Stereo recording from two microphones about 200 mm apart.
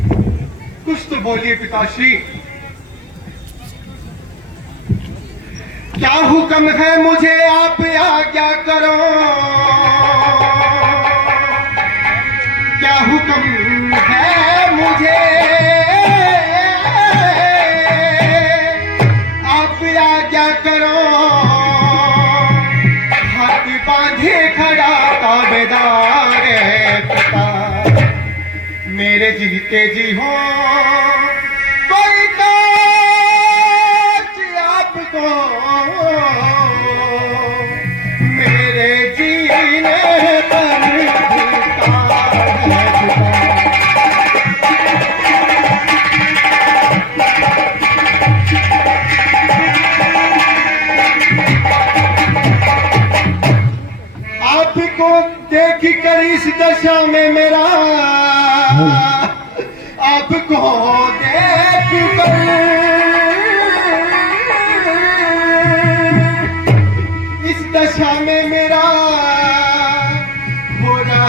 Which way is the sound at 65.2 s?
50° left (ahead or behind).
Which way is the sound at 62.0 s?
45° left (ahead or behind).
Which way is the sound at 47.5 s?
45° left (ahead or behind).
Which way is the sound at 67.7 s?
45° left (ahead or behind).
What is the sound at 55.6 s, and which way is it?
A man's voice, 45° left (ahead or behind).